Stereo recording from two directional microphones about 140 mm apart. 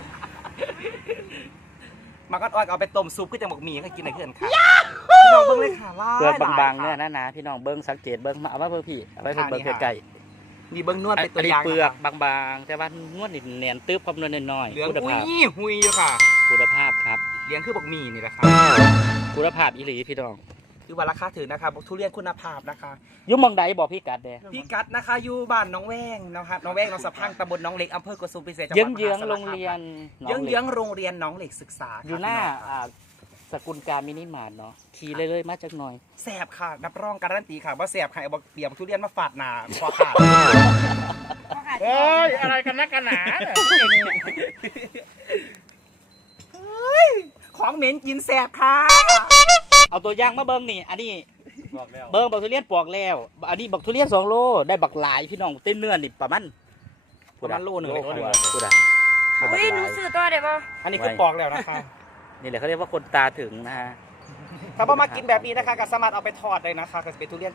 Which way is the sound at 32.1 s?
40° left (ahead or behind).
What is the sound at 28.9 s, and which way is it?
Speech, 45° left (ahead or behind).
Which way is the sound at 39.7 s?
40° left (ahead or behind).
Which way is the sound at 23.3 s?
30° left (ahead or behind).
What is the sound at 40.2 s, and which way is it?
Music, centre (ahead or behind).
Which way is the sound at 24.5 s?
20° left (ahead or behind).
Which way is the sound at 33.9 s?
40° left (ahead or behind).